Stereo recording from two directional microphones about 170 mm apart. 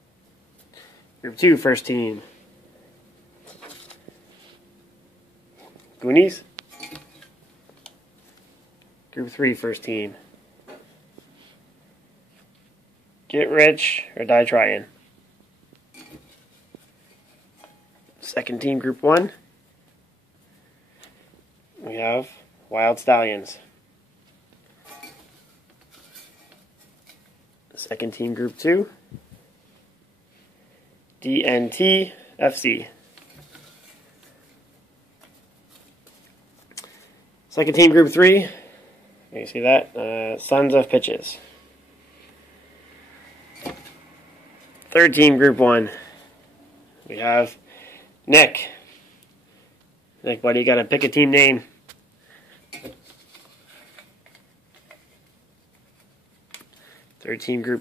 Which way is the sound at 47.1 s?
20° left (ahead or behind).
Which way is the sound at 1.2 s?
20° left (ahead or behind).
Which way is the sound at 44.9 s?
10° left (ahead or behind).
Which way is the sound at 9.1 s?
15° left (ahead or behind).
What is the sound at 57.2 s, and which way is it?
Speech, 20° left (ahead or behind).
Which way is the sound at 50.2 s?
20° left (ahead or behind).